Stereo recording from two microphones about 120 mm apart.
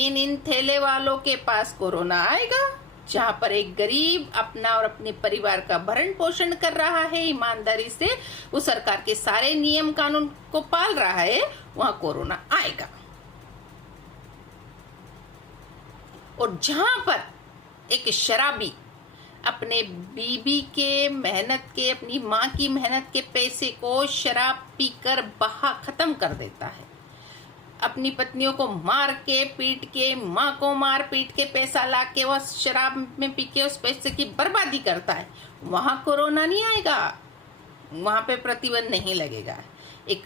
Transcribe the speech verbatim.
इन इन थैले वालों के पास कोरोना आएगा, जहाँ पर एक गरीब अपना और अपने परिवार का भरण पोषण कर रहा है ईमानदारी से, वो सरकार के सारे नियम कानून को पाल रहा है, वहां कोरोना आएगा। और जहां पर एक शराबी अपने बीबी के मेहनत के, अपनी माँ की मेहनत के पैसे को शराब पीकर बहा खत्म कर देता है, अपनी पत्नियों को मार के पीट के, माँ को मार पीट के पैसा ला के वह शराब में पी के उस पैसे की बर्बादी करता है, वहां कोरोना नहीं आएगा, वहां पे प्रतिबंध नहीं लगेगा। एक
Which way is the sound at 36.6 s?
50° right (ahead or behind).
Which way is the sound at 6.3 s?
55° right (ahead or behind).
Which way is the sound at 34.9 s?
50° right (ahead or behind).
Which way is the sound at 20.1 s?
55° right (ahead or behind).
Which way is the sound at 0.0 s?
55° right (ahead or behind).